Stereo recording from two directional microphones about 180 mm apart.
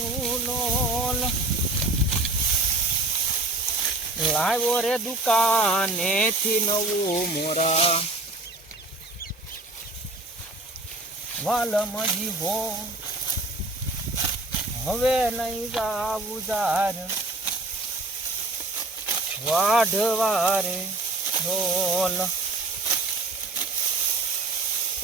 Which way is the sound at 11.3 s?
5° left (ahead or behind).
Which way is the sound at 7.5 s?
40° left (ahead or behind).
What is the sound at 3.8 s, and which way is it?
Speech, centre (ahead or behind).